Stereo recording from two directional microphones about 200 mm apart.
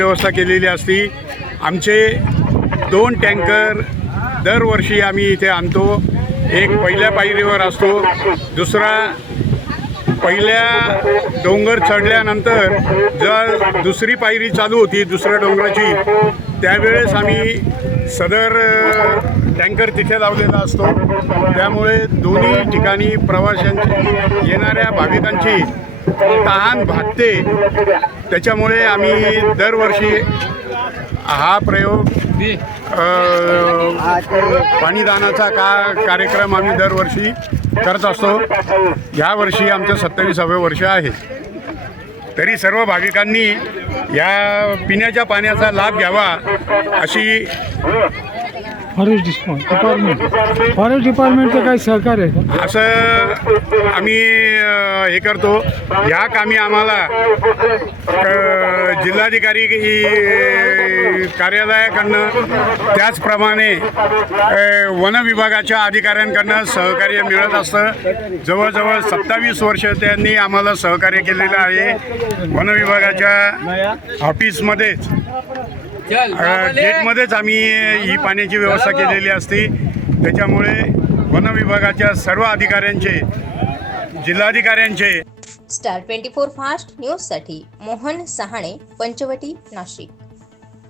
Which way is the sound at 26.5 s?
Centre (ahead or behind).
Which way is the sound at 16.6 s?
5° left (ahead or behind).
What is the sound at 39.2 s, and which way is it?
Speech, 5° left (ahead or behind).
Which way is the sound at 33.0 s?
Centre (ahead or behind).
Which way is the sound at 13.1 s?
10° left (ahead or behind).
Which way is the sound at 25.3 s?
40° right (ahead or behind).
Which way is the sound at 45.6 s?
Centre (ahead or behind).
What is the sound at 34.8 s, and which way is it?
Speech, 20° left (ahead or behind).